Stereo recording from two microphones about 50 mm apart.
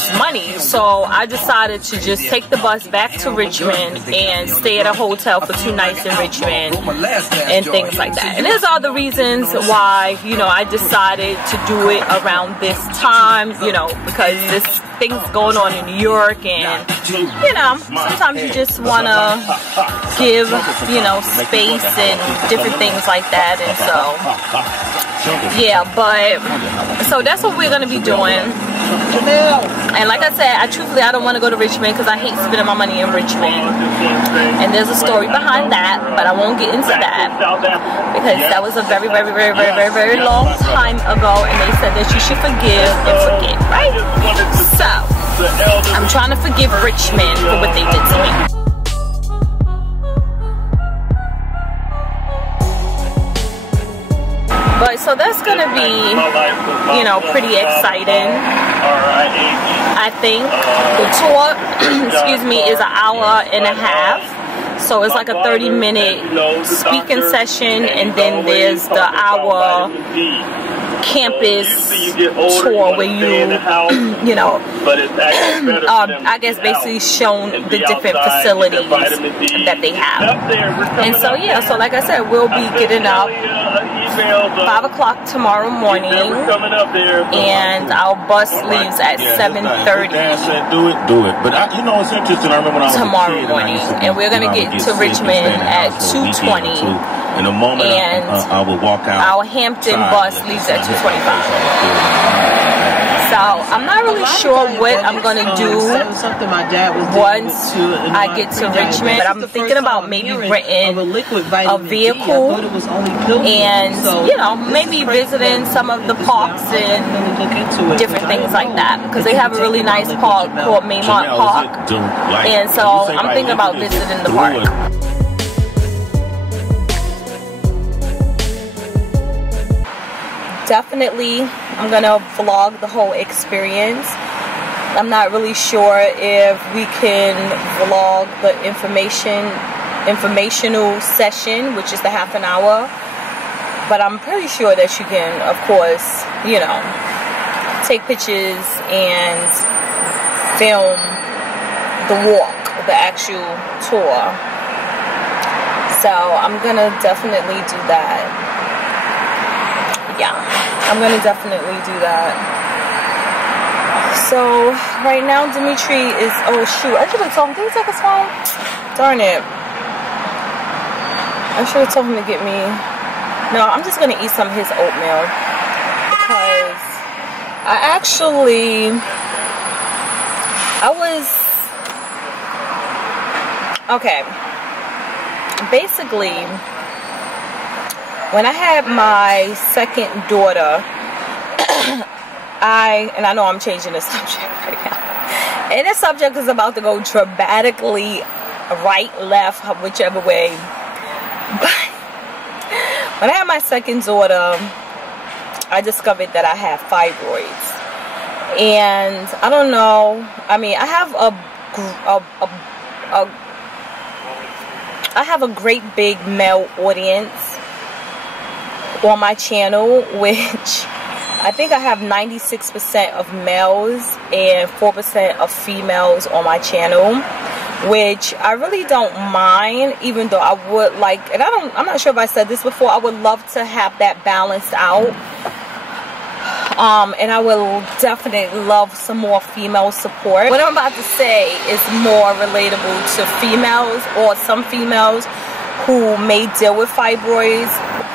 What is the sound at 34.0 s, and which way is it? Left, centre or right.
Speech, left.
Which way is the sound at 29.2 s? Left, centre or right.
Left.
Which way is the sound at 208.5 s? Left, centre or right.
Centre.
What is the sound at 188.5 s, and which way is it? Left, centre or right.
Speech, centre.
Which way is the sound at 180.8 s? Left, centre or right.
Centre.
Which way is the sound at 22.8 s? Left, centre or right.
Left.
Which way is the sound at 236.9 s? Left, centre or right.
Centre.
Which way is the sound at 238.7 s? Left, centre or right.
Centre.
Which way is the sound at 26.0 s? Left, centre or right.
Left.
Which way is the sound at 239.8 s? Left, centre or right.
Centre.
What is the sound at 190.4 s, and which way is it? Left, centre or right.
Speech, centre.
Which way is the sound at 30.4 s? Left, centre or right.
Centre.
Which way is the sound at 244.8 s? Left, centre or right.
Centre.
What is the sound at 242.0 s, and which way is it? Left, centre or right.
Speech, right.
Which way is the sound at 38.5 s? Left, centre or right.
Centre.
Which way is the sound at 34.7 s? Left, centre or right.
Centre.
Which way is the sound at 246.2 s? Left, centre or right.
Centre.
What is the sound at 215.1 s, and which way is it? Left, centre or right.
Speech, centre.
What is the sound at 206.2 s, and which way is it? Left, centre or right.
Speech, centre.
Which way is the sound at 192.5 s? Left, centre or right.
Centre.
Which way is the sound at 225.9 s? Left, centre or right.
Centre.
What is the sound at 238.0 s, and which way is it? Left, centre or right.
Speech, centre.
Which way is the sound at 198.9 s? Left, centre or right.
Centre.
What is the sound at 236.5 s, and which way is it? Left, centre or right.
Vehicle, centre.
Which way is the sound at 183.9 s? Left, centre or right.
Centre.